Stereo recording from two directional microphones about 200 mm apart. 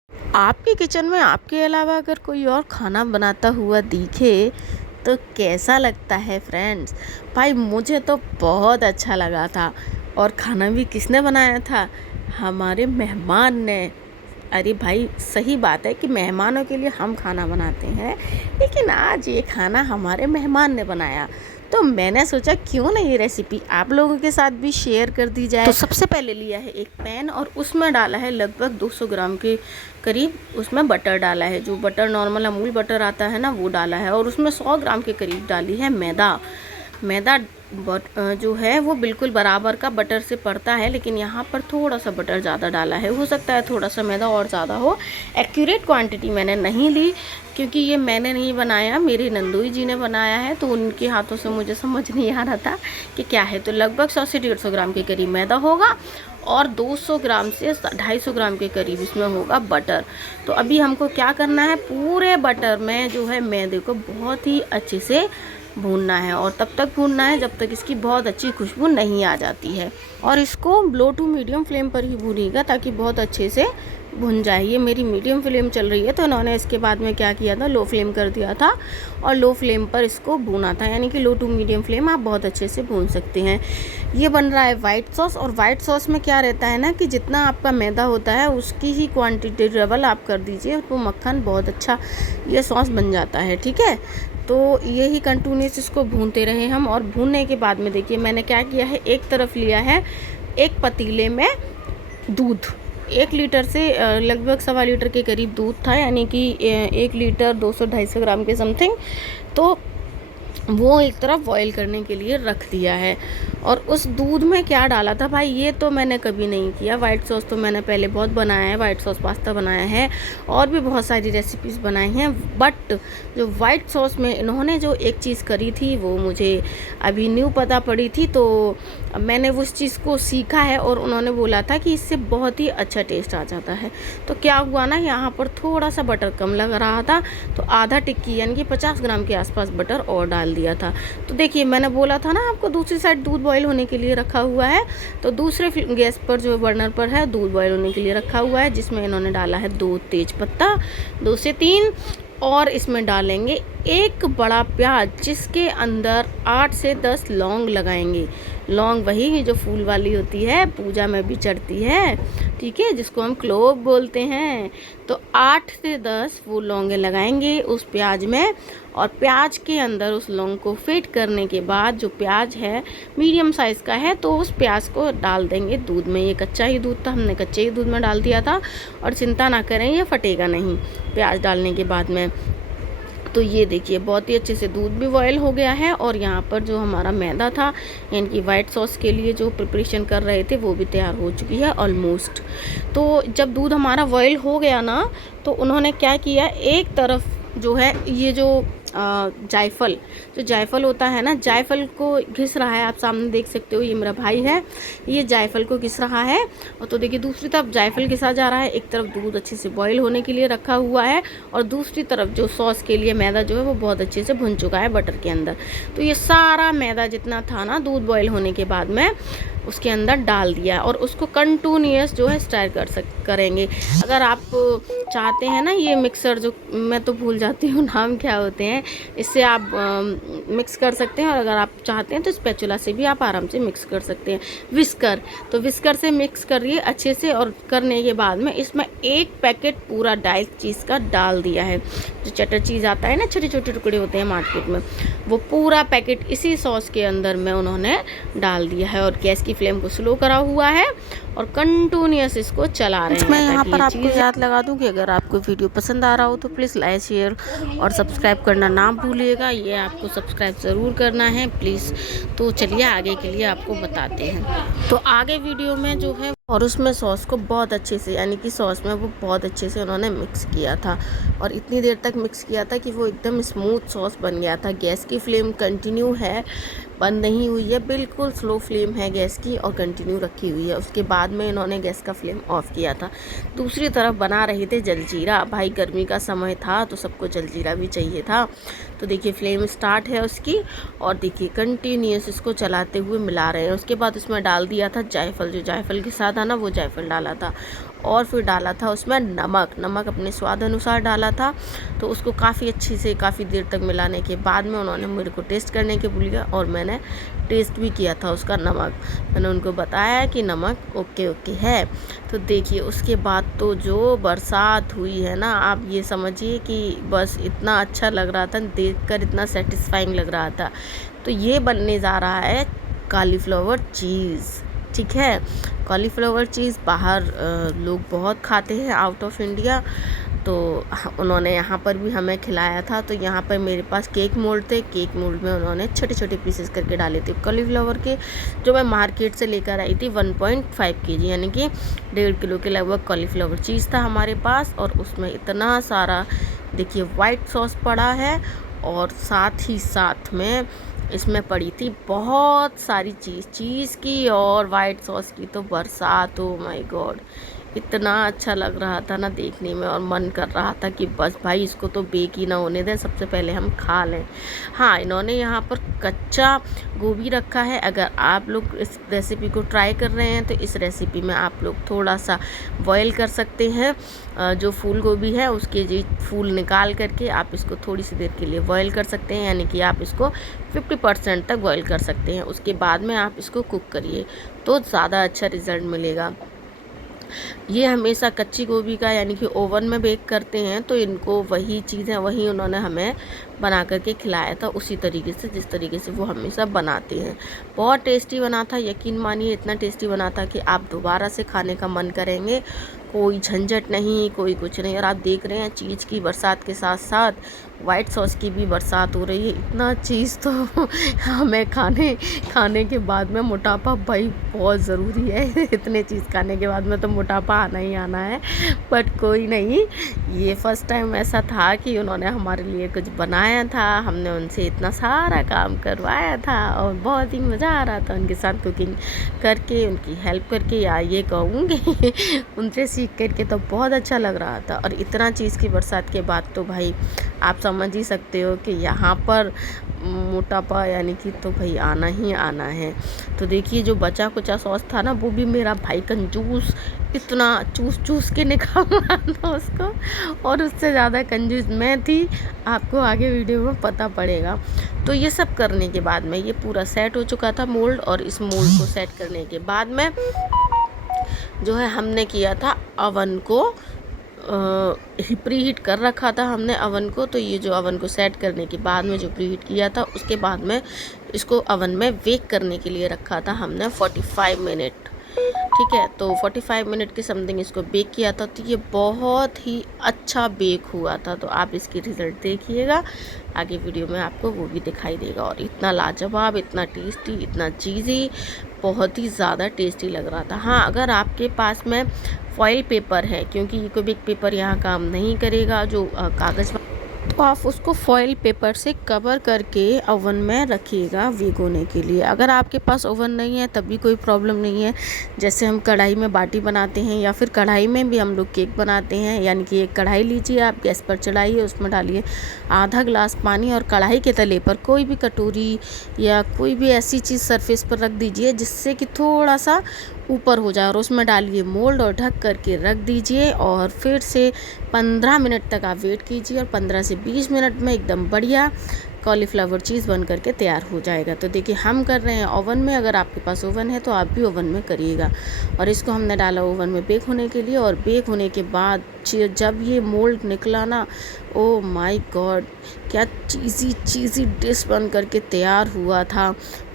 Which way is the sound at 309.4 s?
5° right (ahead or behind).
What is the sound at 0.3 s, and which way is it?
Speech, 45° right (ahead or behind).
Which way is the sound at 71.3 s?
20° right (ahead or behind).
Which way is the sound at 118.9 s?
10° right (ahead or behind).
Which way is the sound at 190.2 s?
10° right (ahead or behind).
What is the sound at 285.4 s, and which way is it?
Speech, 10° right (ahead or behind).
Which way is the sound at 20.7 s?
15° right (ahead or behind).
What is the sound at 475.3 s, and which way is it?
Wheeze, 5° right (ahead or behind).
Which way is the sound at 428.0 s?
10° right (ahead or behind).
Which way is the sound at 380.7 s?
5° right (ahead or behind).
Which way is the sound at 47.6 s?
5° right (ahead or behind).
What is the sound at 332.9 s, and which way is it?
Speech, 15° right (ahead or behind).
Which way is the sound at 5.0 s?
30° right (ahead or behind).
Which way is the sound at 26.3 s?
10° right (ahead or behind).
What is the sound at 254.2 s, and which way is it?
A woman's voice, 50° right (ahead or behind).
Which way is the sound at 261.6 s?
25° right (ahead or behind).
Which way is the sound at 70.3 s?
40° right (ahead or behind).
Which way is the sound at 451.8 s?
15° right (ahead or behind).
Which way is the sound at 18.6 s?
30° right (ahead or behind).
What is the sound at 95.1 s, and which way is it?
A woman's voice, 15° right (ahead or behind).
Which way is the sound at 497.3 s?
35° right (ahead or behind).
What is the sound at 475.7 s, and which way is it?
Speech, 5° right (ahead or behind).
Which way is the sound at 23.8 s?
35° right (ahead or behind).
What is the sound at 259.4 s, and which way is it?
Speech, 25° right (ahead or behind).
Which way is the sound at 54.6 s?
20° right (ahead or behind).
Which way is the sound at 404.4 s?
10° right (ahead or behind).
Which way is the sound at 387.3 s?
5° right (ahead or behind).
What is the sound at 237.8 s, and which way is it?
A woman's voice, 10° right (ahead or behind).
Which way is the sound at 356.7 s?
10° right (ahead or behind).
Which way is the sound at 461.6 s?
5° right (ahead or behind).